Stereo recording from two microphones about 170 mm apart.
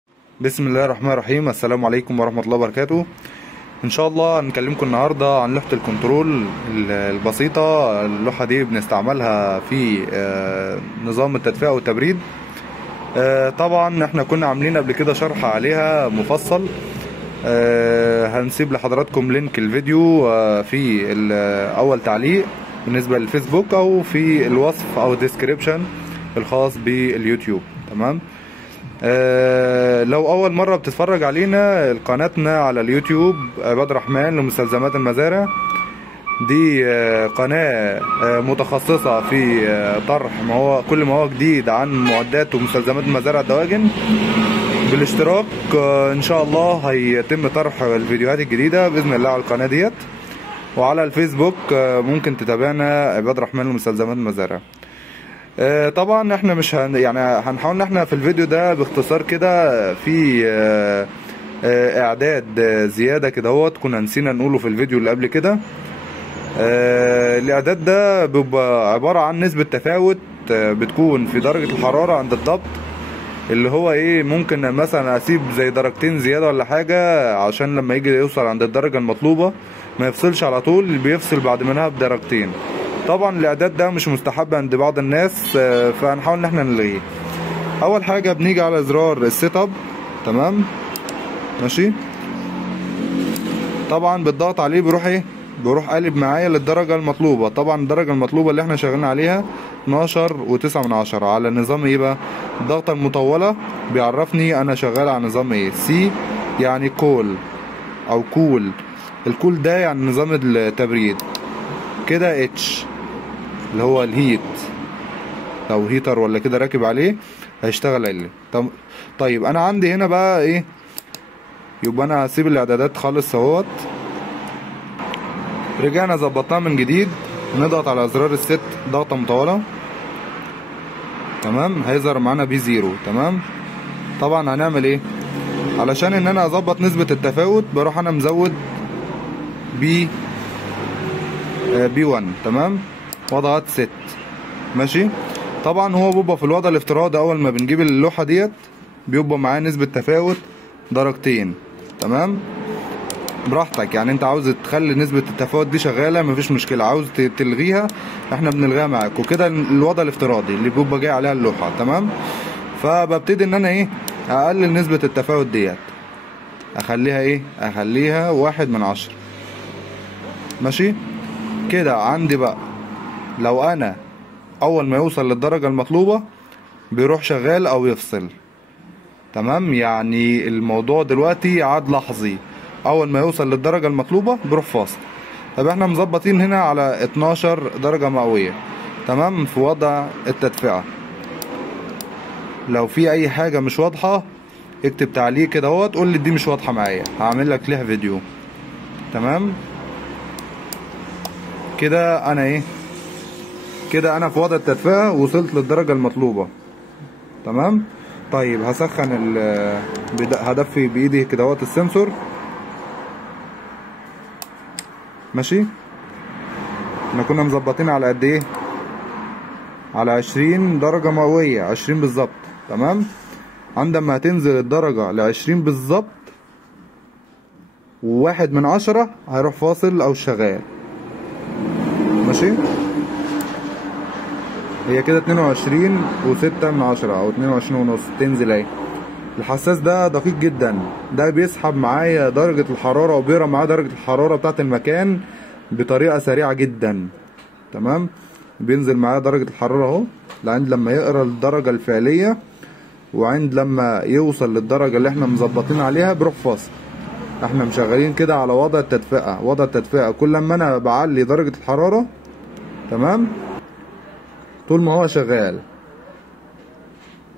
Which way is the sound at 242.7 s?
10° right (ahead or behind).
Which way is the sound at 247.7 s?
25° right (ahead or behind).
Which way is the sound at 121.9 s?
Centre (ahead or behind).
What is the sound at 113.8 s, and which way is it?
Speech, centre (ahead or behind).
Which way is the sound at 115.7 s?
Centre (ahead or behind).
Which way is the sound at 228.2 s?
25° right (ahead or behind).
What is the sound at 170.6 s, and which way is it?
Speech, centre (ahead or behind).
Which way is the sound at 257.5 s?
25° right (ahead or behind).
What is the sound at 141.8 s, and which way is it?
Speech, centre (ahead or behind).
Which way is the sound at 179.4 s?
5° left (ahead or behind).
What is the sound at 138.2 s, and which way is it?
Speech, 15° right (ahead or behind).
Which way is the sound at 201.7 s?
Centre (ahead or behind).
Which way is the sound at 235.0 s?
5° right (ahead or behind).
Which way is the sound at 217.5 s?
15° right (ahead or behind).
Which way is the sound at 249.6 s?
10° right (ahead or behind).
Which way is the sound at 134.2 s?
5° right (ahead or behind).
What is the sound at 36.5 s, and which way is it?
Speech, 10° left (ahead or behind).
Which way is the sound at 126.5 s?
5° left (ahead or behind).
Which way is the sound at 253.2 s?
25° right (ahead or behind).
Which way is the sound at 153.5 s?
Centre (ahead or behind).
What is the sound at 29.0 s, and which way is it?
Speech, 10° left (ahead or behind).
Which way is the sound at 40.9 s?
10° left (ahead or behind).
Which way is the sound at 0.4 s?
15° left (ahead or behind).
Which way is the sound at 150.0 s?
15° left (ahead or behind).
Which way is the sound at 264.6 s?
25° right (ahead or behind).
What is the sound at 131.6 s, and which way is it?
Speech, 5° left (ahead or behind).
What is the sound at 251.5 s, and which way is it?
A man's voice, 10° right (ahead or behind).